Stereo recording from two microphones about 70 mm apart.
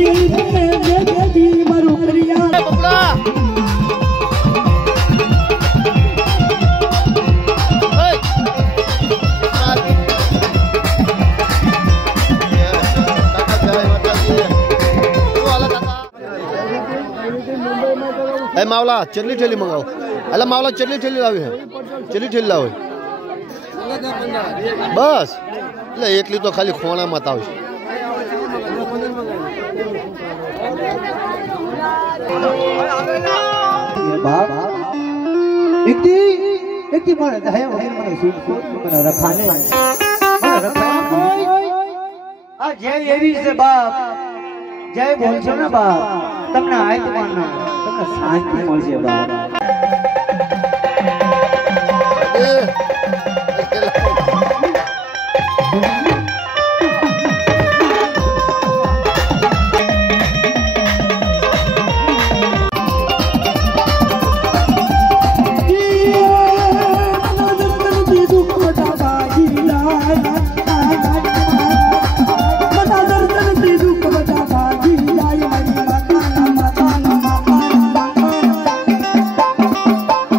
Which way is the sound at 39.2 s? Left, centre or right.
Right.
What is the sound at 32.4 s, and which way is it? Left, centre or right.
Speech, centre.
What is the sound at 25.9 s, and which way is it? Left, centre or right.
Speech, left.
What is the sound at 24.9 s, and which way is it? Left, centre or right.
Speech, left.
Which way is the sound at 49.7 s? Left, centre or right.
Right.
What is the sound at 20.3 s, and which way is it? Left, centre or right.
Speech, left.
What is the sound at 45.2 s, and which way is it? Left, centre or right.
Speech, centre.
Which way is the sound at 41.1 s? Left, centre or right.
Centre.